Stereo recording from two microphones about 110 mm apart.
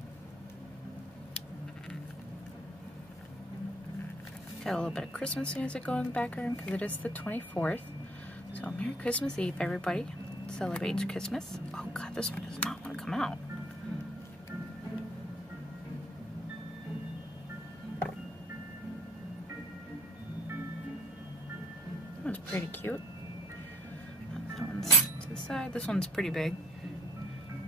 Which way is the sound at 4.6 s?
5° left (ahead or behind).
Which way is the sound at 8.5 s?
10° left (ahead or behind).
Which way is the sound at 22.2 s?
15° left (ahead or behind).